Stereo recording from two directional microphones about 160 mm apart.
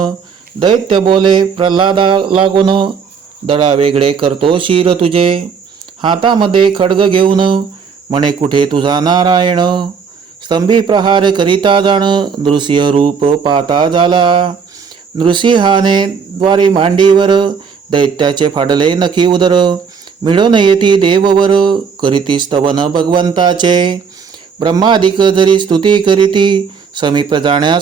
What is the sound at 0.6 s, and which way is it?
Speech, 30° right (ahead or behind).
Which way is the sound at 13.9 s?
30° right (ahead or behind).